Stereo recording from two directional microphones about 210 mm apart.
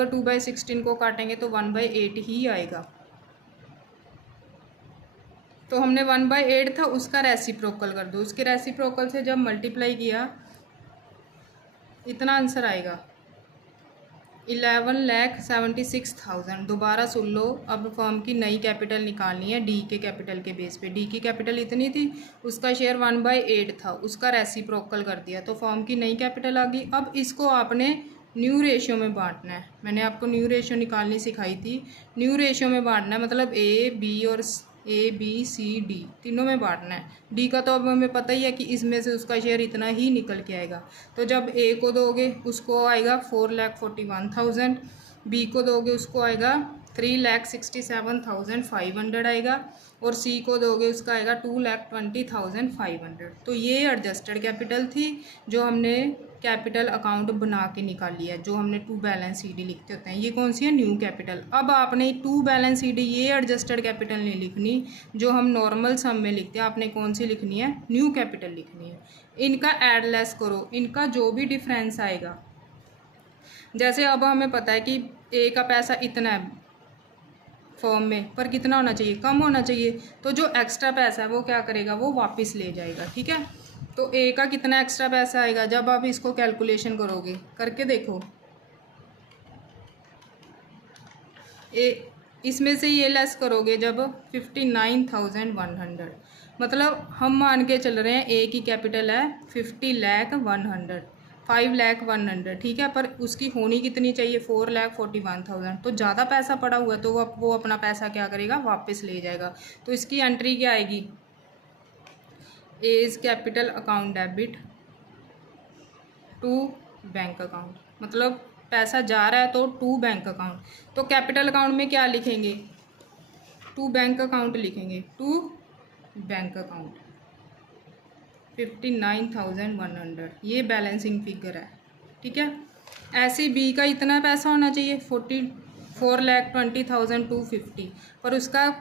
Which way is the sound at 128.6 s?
55° right (ahead or behind).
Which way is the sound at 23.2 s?
55° right (ahead or behind).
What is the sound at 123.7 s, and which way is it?
A woman's voice, 50° right (ahead or behind).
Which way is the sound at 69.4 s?
55° right (ahead or behind).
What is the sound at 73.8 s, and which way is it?
A woman's voice, 55° right (ahead or behind).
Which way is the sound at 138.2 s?
55° right (ahead or behind).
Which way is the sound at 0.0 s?
55° right (ahead or behind).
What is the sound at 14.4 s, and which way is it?
A woman's voice, 55° right (ahead or behind).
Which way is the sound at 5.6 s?
55° right (ahead or behind).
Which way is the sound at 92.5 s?
55° right (ahead or behind).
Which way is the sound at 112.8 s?
55° right (ahead or behind).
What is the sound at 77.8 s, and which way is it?
A woman's voice, 55° right (ahead or behind).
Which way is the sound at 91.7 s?
55° right (ahead or behind).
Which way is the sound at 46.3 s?
55° right (ahead or behind).